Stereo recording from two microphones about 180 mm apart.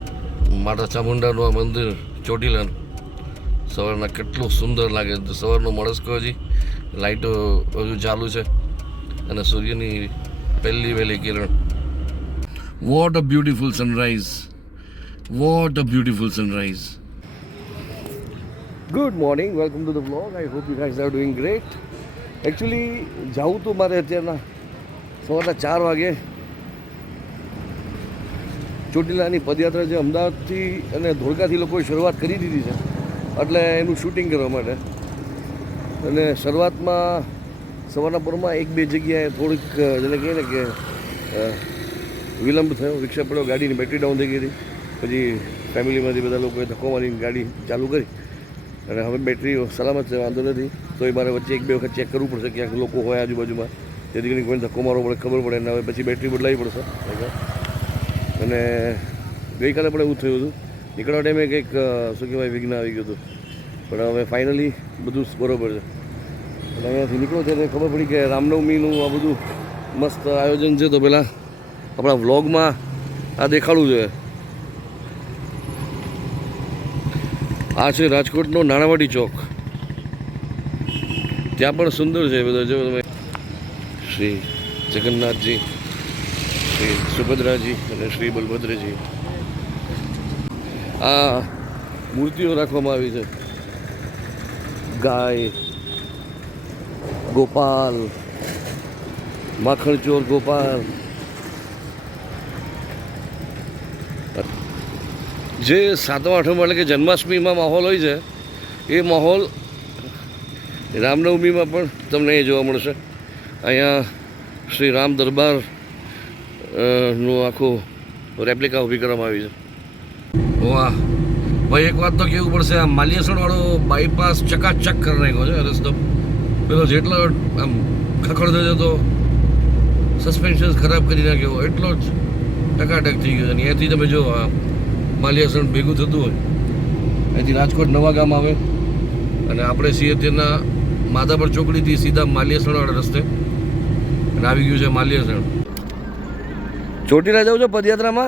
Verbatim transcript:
માતા ચામુંડાનું આ મંદિર ચોટીલાનું સવારના કેટલું સુંદર લાગે. સવારનો મળસ્કો હજી લાઇટો હજુ ચાલુ છે અને સૂર્યની પહેલી વહેલી કિરણ. What a beautiful sunrise, what a beautiful sunrise. Good morning, welcome to the vlog. I hope you guys are doing great. Actually જાઉં તો મારે અત્યારના સવારના ચાર વાગે ચોટીલાની પદયાત્રા જે અમદાવાદથી અને ધોળકાથી લોકોએ શરૂઆત કરી દીધી છે એટલે એનું શૂટિંગ કરવા માટે. અને શરૂઆતમાં સવારના પોરમાં એક બે જગ્યાએ થોડીક જેને કહીએ ને કે વિલંબ થયો, રિક્ષા પડ્યો, ગાડીની બેટરી ડાઉન થઈ ગઈ હતી. પછી ફેમિલીમાંથી બધા લોકોએ ધક્કો મારીને ગાડી ચાલુ કરી અને હવે બેટરી સલામત છે, વાંધો નથી. તો એ મારે વચ્ચે એક બે વખત ચેક કરવું પડશે ક્યાંક લોકો હોય આજુબાજુમાં, જેથી કરીને કોઈને ધક્કો મારવો પડે, ખબર પડે. અને હવે પછી બેટરી બદલાવી પડશે. અને ગઈકાલે પણ એવું થયું હતું, નીકળવા ટાઈમે કંઈક શું કહેવાય વિઘ્ન આવી ગયું હતું, પણ હવે ફાઇનલી બધું બરાબર છે. અને અહીંયાથી નીકળો ત્યારે ખબર પડી કે રામનવમીનું આ બધું મસ્ત આયોજન છે. તો પહેલાં આપણા વ્લોગમાં આ દેખાડવું જોઈએ. આ છે રાજકોટનો નાણાવટી ચોક. ત્યાં પણ સુંદર છે બધા. જો તમે શ્રી જગન્નાથજી, શ્રી સુભદ્રાજી અને શ્રી બલભદ્રજી આ મૂર્તિઓ રાખવામાં આવી છે. ગાય, ગોપાલ, માખણચોર ગોપાલ. જે સાતમા આઠમા એટલે કે જન્માષ્ટમીમાં માહોલ હોય છે એ માહોલ રામનવમીમાં પણ તમને એ જોવા મળશે. અહીંયા શ્રી રામ દરબાર નું આખું રેપ્લિકા ઊભી કરવામાં આવી છે. વાહ ભાઈ, એક વાત તો કહેવું પડશે, આ માલિયાસણવાળો બાયપાસ ચકાચક કરી નાખ્યો છે રસ્તો. પેલો જેટલો આમ ખખડતો જતો સસ્પેન્શન ખરાબ કરી નાખ્યો એટલો જ ટકાટક થઈ ગયો છે. અને અહીંયાથી તમે જો આ માલિયાસણ ભેગું થતું હોય, અહીંથી રાજકોટ નવા ગામ આવે અને આપણે છીએ તેના માધાપર ચોકડીથી સીધા માલિયાસણવાળા રસ્તે અને આવી ગયું છે માલિયાસણ. ચોટીલા જાઉં છો પદયાત્રામાં?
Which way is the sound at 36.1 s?
15° left (ahead or behind).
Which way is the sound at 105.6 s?
Centre (ahead or behind).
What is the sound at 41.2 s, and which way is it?
Vehicle, 55° left (ahead or behind).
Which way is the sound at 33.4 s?
15° left (ahead or behind).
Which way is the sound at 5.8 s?
20° right (ahead or behind).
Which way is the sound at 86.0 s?
65° left (ahead or behind).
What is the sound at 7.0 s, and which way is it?
Speech, centre (ahead or behind).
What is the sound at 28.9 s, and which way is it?
Speech, 15° left (ahead or behind).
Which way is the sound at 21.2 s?
20° left (ahead or behind).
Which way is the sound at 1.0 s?
Centre (ahead or behind).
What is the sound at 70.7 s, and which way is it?
Speech, 65° left (ahead or behind).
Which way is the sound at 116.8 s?
10° left (ahead or behind).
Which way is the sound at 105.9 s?
Centre (ahead or behind).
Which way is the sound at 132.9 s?
5° right (ahead or behind).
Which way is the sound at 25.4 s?
15° left (ahead or behind).